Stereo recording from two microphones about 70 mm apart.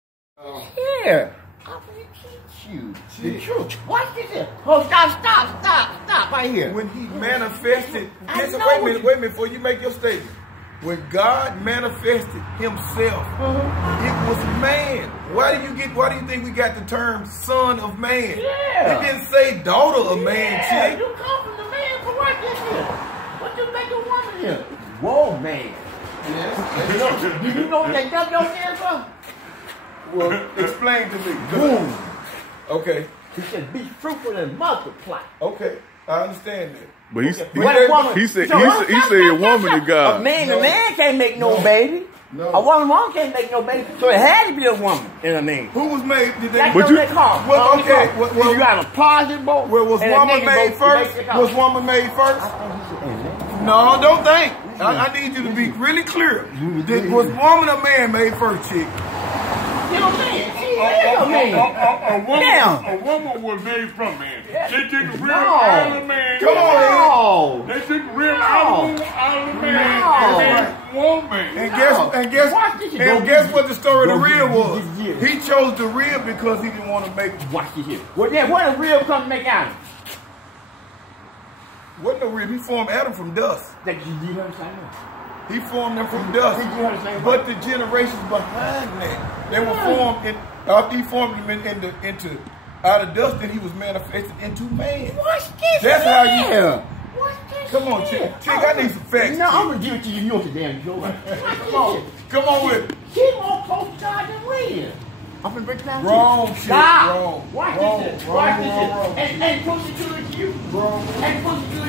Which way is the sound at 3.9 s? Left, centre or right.
Centre.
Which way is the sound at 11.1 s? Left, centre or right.
Right.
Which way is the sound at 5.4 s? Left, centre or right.
Left.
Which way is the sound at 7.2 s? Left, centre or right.
Right.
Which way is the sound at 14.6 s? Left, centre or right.
Right.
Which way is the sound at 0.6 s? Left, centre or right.
Right.